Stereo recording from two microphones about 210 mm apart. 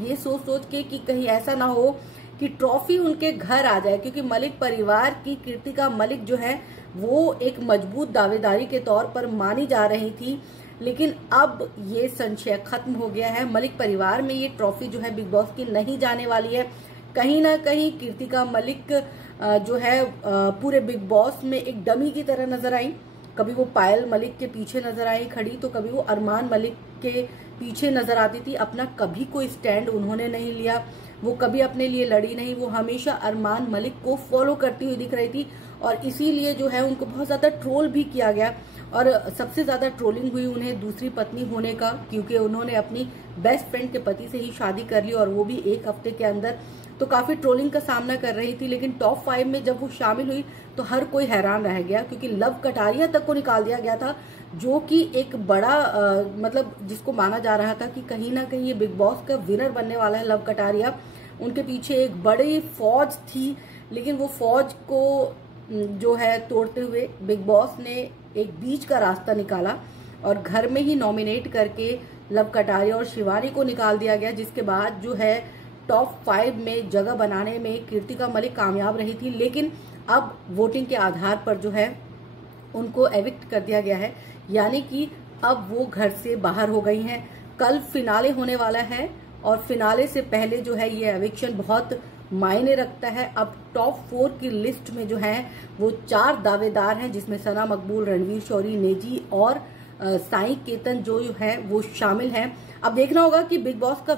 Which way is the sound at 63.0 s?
15° left (ahead or behind).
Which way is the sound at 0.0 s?
15° left (ahead or behind).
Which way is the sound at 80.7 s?
15° left (ahead or behind).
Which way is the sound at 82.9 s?
15° left (ahead or behind).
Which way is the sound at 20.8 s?
15° left (ahead or behind).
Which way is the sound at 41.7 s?
15° left (ahead or behind).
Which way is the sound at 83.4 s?
15° left (ahead or behind).